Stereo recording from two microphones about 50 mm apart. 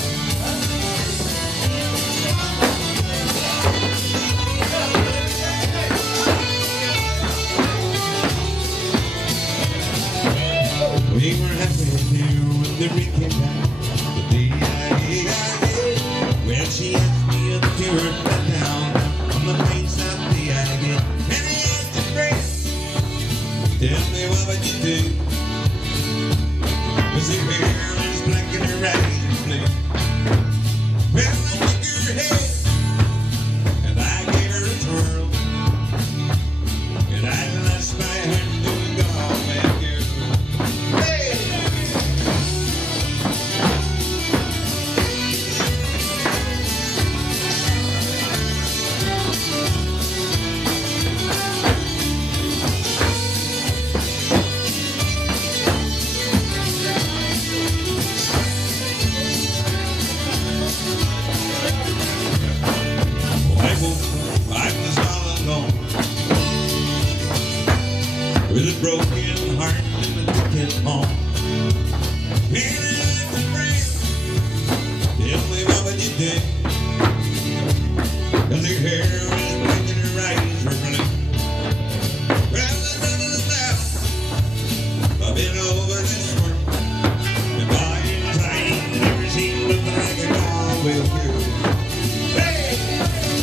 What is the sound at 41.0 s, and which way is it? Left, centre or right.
Music, left.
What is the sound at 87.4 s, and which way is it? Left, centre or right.
Music, centre.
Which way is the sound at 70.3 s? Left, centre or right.
Centre.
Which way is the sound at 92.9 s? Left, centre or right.
Centre.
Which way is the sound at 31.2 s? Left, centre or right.
Right.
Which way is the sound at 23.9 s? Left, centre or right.
Centre.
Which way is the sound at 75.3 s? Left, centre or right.
Centre.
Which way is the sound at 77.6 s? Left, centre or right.
Centre.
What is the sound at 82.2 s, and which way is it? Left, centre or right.
Music, centre.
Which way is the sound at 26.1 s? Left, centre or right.
Centre.